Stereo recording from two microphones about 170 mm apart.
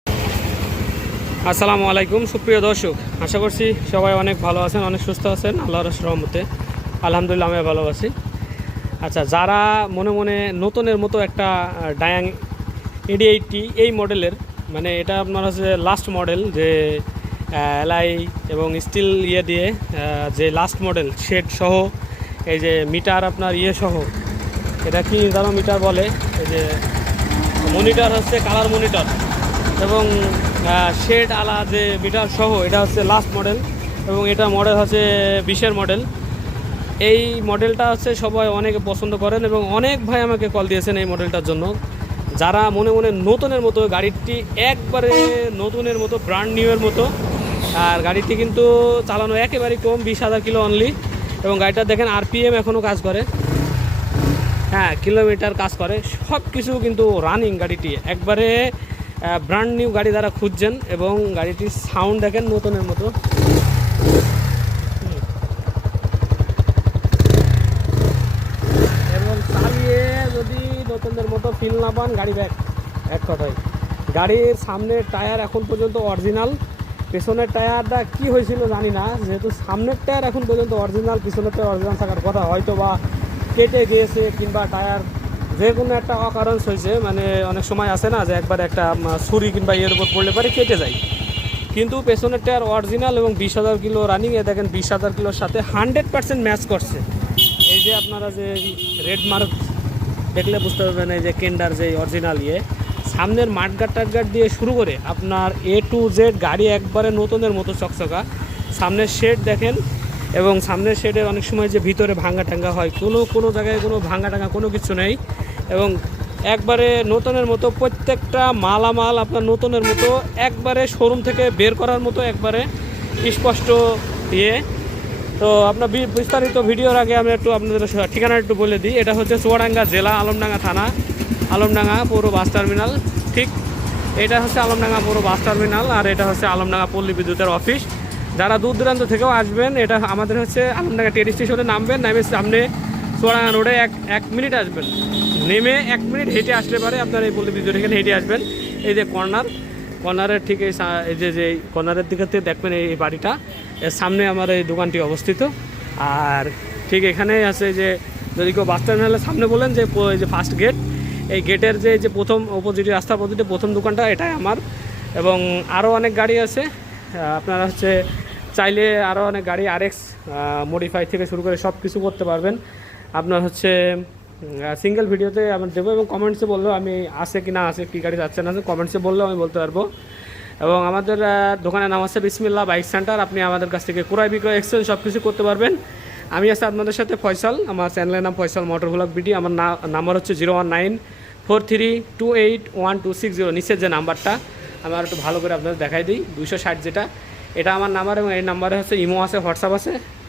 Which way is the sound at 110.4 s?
10° left (ahead or behind).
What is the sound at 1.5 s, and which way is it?
Speech, centre (ahead or behind).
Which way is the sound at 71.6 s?
15° right (ahead or behind).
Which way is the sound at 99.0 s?
5° right (ahead or behind).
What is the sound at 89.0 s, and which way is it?
Speech, 10° left (ahead or behind).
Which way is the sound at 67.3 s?
5° left (ahead or behind).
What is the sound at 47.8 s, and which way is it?
Speech, 5° right (ahead or behind).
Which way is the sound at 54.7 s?
5° right (ahead or behind).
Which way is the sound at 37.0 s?
5° left (ahead or behind).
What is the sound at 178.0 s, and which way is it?
A man's voice, 5° left (ahead or behind).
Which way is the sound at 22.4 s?
5° left (ahead or behind).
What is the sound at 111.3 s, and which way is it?
Speech, 5° right (ahead or behind).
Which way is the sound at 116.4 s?
Centre (ahead or behind).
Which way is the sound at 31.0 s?
15° left (ahead or behind).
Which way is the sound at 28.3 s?
5° right (ahead or behind).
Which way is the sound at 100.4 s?
15° right (ahead or behind).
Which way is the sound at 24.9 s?
15° left (ahead or behind).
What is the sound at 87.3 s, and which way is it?
Speech, 5° left (ahead or behind).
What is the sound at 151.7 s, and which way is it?
Speech, 15° right (ahead or behind).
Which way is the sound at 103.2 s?
Centre (ahead or behind).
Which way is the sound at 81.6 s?
20° right (ahead or behind).